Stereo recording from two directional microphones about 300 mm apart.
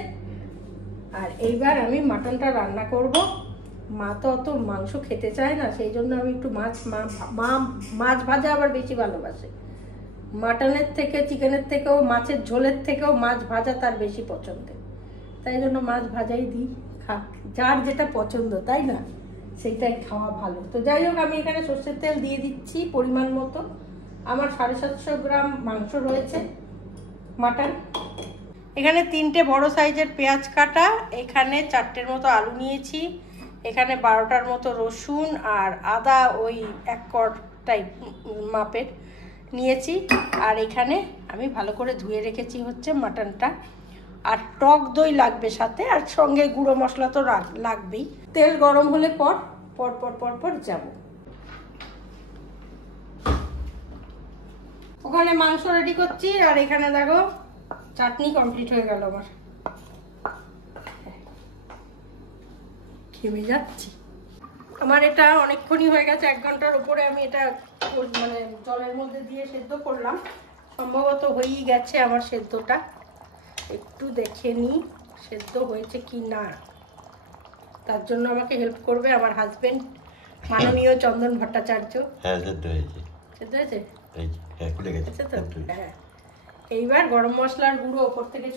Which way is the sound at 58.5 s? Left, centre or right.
Right.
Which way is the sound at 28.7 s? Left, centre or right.
Centre.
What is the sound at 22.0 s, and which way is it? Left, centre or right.
Speech, centre.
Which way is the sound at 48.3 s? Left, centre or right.
Centre.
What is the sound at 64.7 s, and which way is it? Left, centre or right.
A woman's voice, right.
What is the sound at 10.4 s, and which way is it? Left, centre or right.
A woman's voice, centre.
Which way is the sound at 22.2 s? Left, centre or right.
Centre.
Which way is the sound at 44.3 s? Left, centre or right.
Centre.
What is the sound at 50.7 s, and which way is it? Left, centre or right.
A woman's voice, centre.